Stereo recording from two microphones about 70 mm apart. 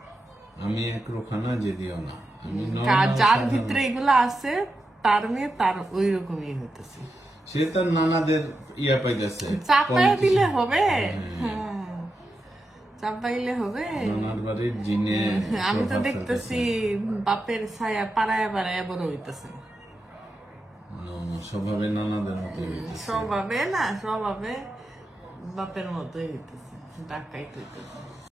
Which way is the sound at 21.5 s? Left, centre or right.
Right.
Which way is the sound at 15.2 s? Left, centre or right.
Centre.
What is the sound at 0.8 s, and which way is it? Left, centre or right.
Speech, right.